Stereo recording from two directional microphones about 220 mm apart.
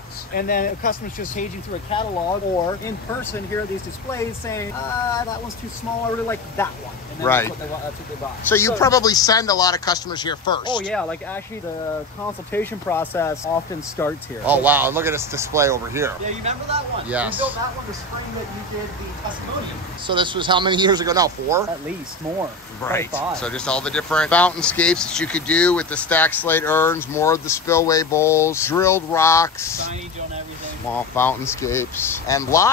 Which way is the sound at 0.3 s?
40° left (ahead or behind).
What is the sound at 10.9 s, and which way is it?
Speech, 5° left (ahead or behind).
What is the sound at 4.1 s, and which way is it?
Speech, 10° left (ahead or behind).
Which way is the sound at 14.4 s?
10° right (ahead or behind).